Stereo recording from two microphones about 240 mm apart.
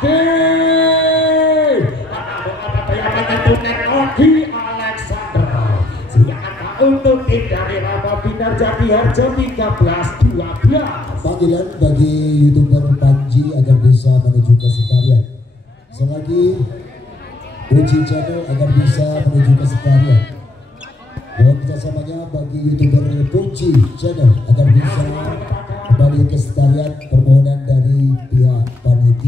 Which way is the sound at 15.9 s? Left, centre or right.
Left.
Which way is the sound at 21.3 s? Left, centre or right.
Left.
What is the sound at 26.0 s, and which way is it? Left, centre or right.
Music, left.